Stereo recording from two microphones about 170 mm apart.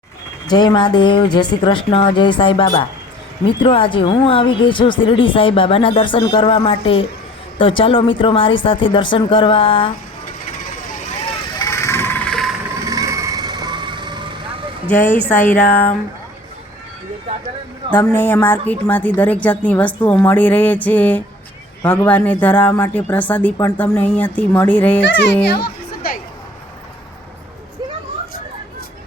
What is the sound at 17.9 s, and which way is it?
A woman's voice, 10° left (ahead or behind).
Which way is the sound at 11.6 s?
15° left (ahead or behind).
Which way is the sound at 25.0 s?
85° left.